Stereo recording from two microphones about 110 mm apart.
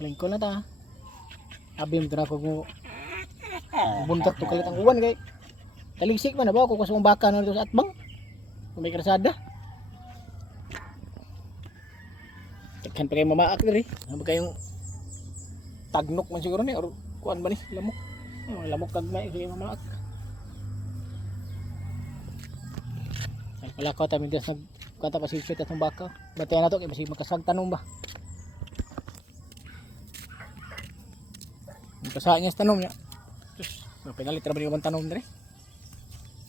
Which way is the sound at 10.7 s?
65° right (ahead or behind).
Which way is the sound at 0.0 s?
35° left (ahead or behind).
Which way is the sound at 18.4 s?
20° left (ahead or behind).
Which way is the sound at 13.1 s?
90° left.